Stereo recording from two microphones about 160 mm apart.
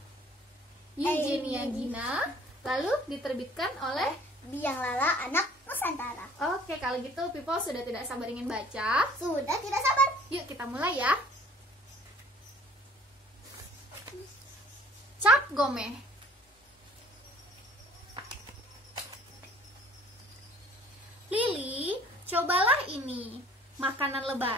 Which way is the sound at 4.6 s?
10° left (ahead or behind).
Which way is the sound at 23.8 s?
35° right (ahead or behind).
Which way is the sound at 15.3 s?
5° right (ahead or behind).